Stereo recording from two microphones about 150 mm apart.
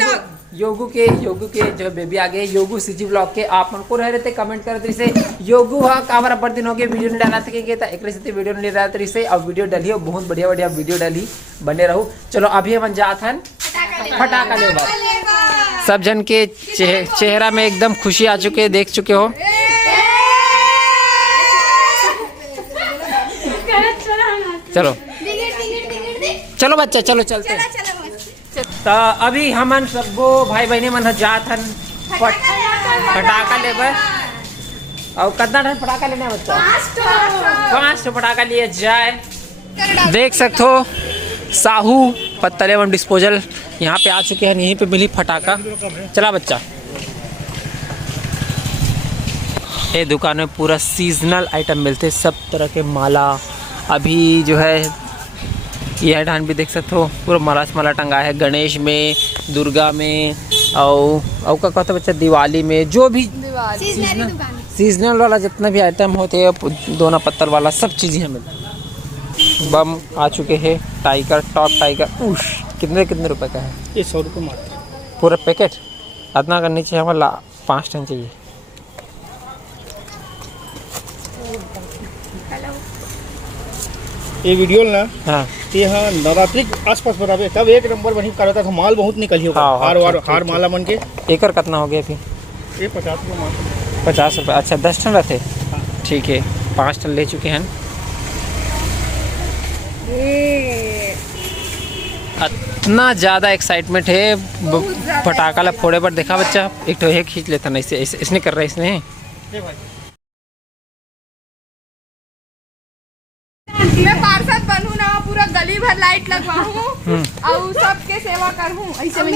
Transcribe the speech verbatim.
योगू के योगू के जो बेबी आ गए योगू सीजी ब्लॉग के आप मन को रह रहे थे कमेंट कर रही से योगू हाँ हमारा पर दिन हो गए वीडियो नहीं डाला थे एक से वीडियो नहीं डाला रही से और वीडियो डाली हो बहुत बढ़िया बढ़िया वीडियो डाली बने रहूँ। चलो अभी हम जात हन फटाका ले बात सब जन के चेहरा में एकदम खुशी आ चुके देख चुके हो। चलो चलो बच्चा चलो चलते तो अभी हमन सबो भाई बहने मन जात हन पटाखा लेबर और कितना ठन पटाखा लेना है बच्चा पाँच ठो पटाखा लिए जाए। देख सकते हो साहू पत्तल एवं डिस्पोजल यहाँ पे आ चुके हैं यहीं पे मिली पटाखा। चला बच्चा ये दुकान में पूरा सीजनल आइटम मिलते सब तरह के माला अभी जो है ये ढान भी देख सकते हो पूरा माला माला टंगा है गणेश में दुर्गा में और और का कहते बच्चा दिवाली में जो भी सीजनल सीजनल वाला जितना भी आइटम होते हैं दोना पत्तल वाला सब चीज़ यहाँ मिलती। बम आ चुके हैं टाइगर टॉप टाइगर उश कितने कितने रुपए का है ये सौ रुपये मात्र पूरा पैकेट इतना करनी चाहिए हमारा पाँच टन चाहिए। ये वीडियो ना हाँ ये हाँ नवरात्रि आसपास बनावे तब एक नंबर बनी कर था माल बहुत निकली होगा हाँ, हार वार हार माला मन के एकर कितना हो गया फिर ये पचास रुपये माल पचास रुपये अच्छा दस टन रहते हाँ। ठीक है पाँच टन ले चुके हैं। इतना ज़्यादा एक्साइटमेंट है पटाखा ला फोड़े पर देखा बच्चा एक तो ये खींच लेता नहीं इसे इसने कर रहा है इसने मैं पार्षद बनूं ना पूरा गली भर लाइट लगवाऊं और सबके सेवा करूं ऐसे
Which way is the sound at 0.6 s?
5° right (ahead or behind).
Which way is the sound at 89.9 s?
60° right (ahead or behind).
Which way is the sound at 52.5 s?
40° right (ahead or behind).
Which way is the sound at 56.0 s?
5° right (ahead or behind).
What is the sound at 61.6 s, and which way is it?
Speech, 10° left (ahead or behind).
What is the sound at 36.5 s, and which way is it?
A child's voice, 25° right (ahead or behind).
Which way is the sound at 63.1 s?
25° right (ahead or behind).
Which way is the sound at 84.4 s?
60° right (ahead or behind).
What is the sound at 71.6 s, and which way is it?
Speech, 15° right (ahead or behind).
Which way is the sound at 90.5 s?
90° right.